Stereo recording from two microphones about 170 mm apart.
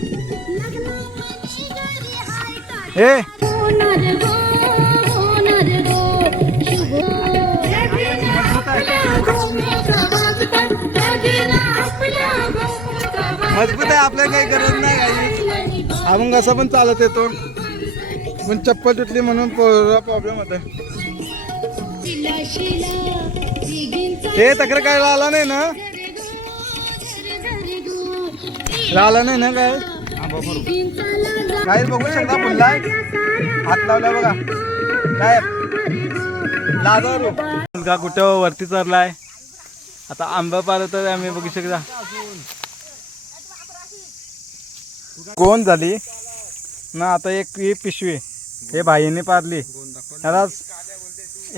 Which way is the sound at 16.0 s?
50° right (ahead or behind).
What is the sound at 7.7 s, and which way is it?
Music, 5° right (ahead or behind).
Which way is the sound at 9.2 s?
15° left (ahead or behind).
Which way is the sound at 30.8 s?
80° left.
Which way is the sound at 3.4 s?
45° right (ahead or behind).